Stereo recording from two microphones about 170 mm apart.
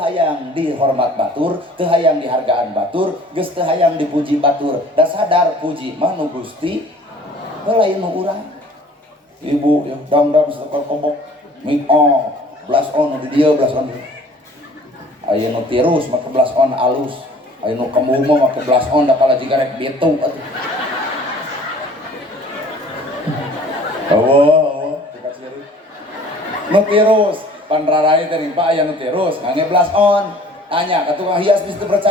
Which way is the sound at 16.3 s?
30° right (ahead or behind).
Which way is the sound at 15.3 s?
30° right (ahead or behind).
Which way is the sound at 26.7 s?
30° right (ahead or behind).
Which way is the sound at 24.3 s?
30° right (ahead or behind).